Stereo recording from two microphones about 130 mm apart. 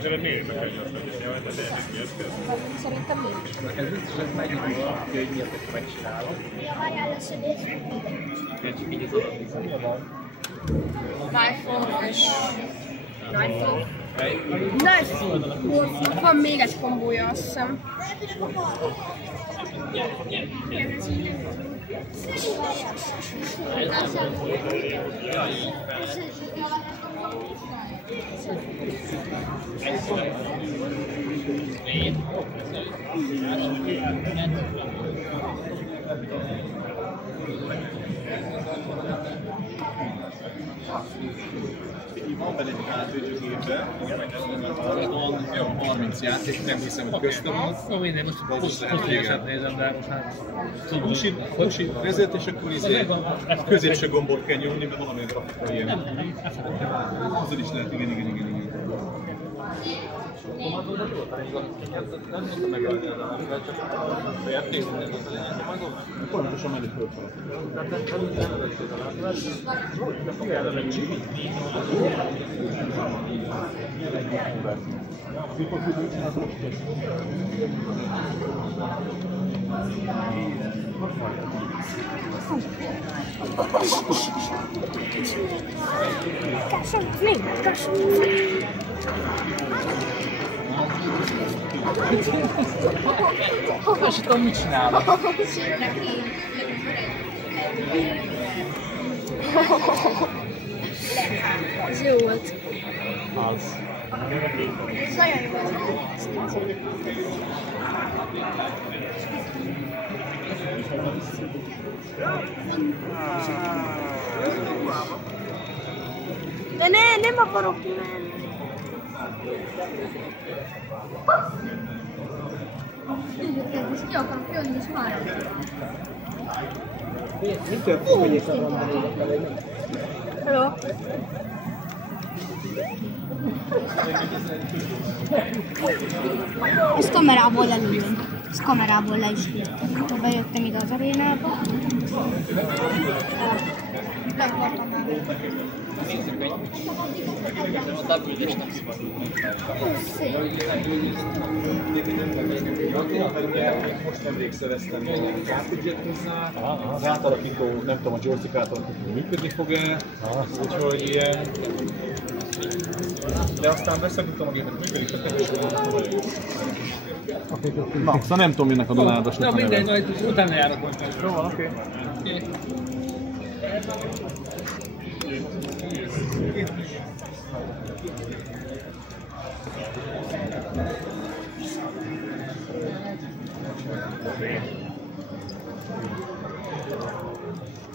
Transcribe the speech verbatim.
Żeby mieli mechanizm, będziesz miała te wioskę. Perché lui si è mai ricordato che io per vaccinare. Io vai alla sinistra. Pensi che io sono disabile? Najfogos. Najfog. Najfog. Van még egy kombója, azt hiszem. Van pedig hátvédőgépbe, van harminc játék, nem hiszem, hogy köztem van. Ó, minden, most posztolását nézem, de most már tudom. Pushit vezet, és akkor izé középső gombot kell nyomni, mert valamilyen grafikai ilyen. Azzal is lehet, igen, igen, igen, igen. Pontosan mellé fölfele. Kassamni, kassamni. Most tudom, mit csinálok. Ez jó volt. Az. Ez nagyon jó volt. De ne, nem akarok kimenni. És ki akarok jönni, és már. Mi történik, hogy hello. Ez kamerából lelőjön. Ez kamerából le is lőtt. Bejöttem ide az arénába. Le akartam el. Most nemrég szereztem egy kártyát hozzá, az átalakító, nem tudom, a joystick átalakító működni fog-e, úgyhogy ilyen... De aztán beszakítom a gépet, működik, csak nem is na, aztán nem tudom, minek a Donaldosnak a neve. Na mindegy, majd utána járok majd. Jó van, oké.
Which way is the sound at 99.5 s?
40° left (ahead or behind).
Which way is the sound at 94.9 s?
20° left (ahead or behind).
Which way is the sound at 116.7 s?
25° right (ahead or behind).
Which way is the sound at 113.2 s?
20° left (ahead or behind).